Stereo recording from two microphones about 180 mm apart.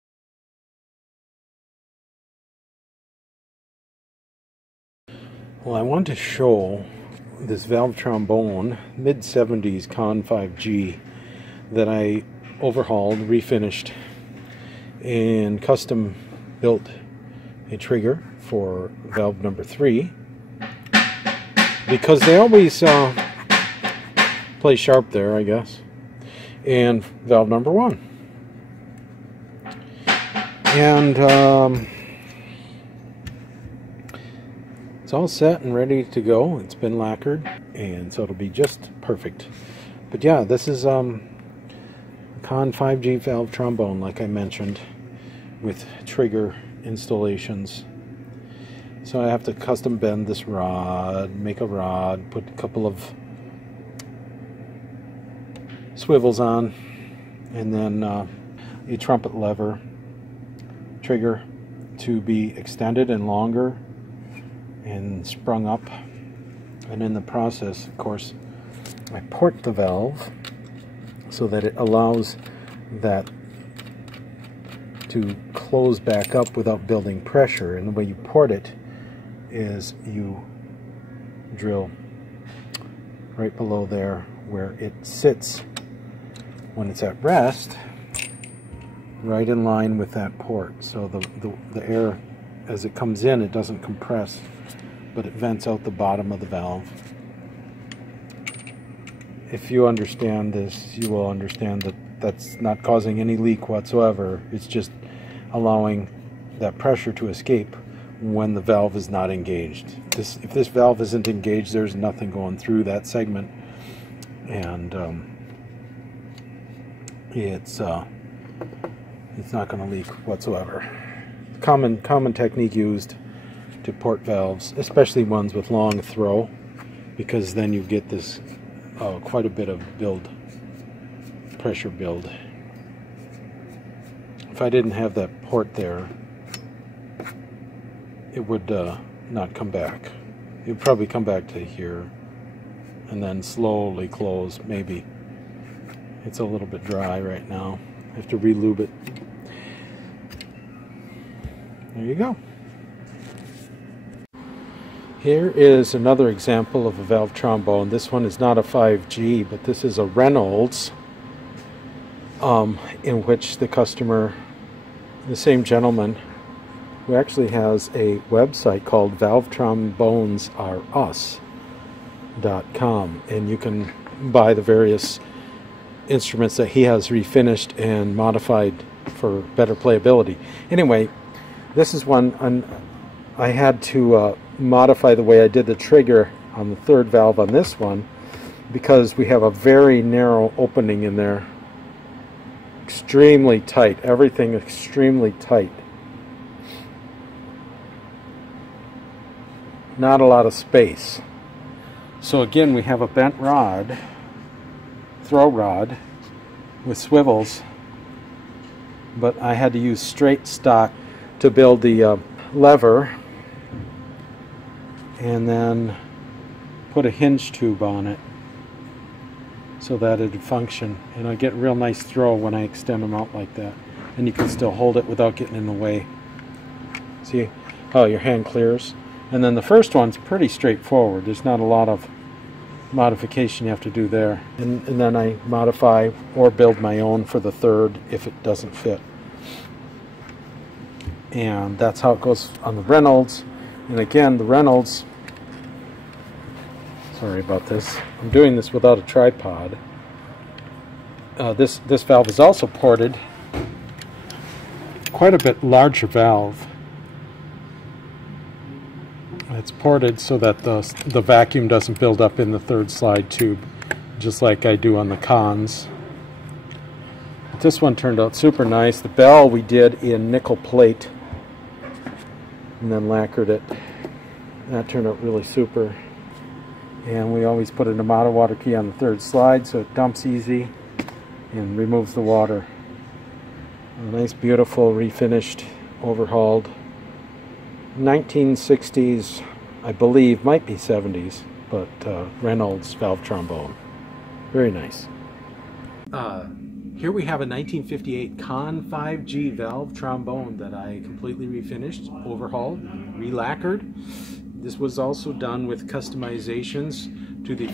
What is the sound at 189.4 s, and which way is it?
Speech, 15° left (ahead or behind).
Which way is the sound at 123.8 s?
5° right (ahead or behind).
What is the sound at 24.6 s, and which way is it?
Speech, centre (ahead or behind).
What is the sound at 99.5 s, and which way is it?
Speech, 10° right (ahead or behind).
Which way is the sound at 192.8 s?
20° left (ahead or behind).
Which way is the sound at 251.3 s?
25° left (ahead or behind).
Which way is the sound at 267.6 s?
20° left (ahead or behind).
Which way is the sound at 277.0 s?
10° left (ahead or behind).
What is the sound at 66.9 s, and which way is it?
Speech, 5° left (ahead or behind).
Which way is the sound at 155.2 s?
5° right (ahead or behind).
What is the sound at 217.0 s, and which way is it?
Speech, 5° left (ahead or behind).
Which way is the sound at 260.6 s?
20° left (ahead or behind).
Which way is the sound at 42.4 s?
10° right (ahead or behind).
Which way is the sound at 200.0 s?
10° left (ahead or behind).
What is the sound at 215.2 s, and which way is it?
Speech, centre (ahead or behind).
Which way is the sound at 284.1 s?
5° right (ahead or behind).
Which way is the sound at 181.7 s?
20° left (ahead or behind).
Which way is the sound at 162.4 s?
Centre (ahead or behind).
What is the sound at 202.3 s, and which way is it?
Speech, 25° left (ahead or behind).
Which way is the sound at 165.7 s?
Centre (ahead or behind).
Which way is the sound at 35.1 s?
Centre (ahead or behind).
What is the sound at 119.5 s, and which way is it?
Speech, centre (ahead or behind).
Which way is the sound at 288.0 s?
Centre (ahead or behind).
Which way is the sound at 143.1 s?
Centre (ahead or behind).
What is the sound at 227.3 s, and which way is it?
Speech, centre (ahead or behind).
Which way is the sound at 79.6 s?
20° left (ahead or behind).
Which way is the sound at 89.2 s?
20° right (ahead or behind).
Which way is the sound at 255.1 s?
20° left (ahead or behind).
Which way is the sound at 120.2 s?
20° left (ahead or behind).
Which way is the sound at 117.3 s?
Centre (ahead or behind).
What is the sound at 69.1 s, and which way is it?
Speech, 15° left (ahead or behind).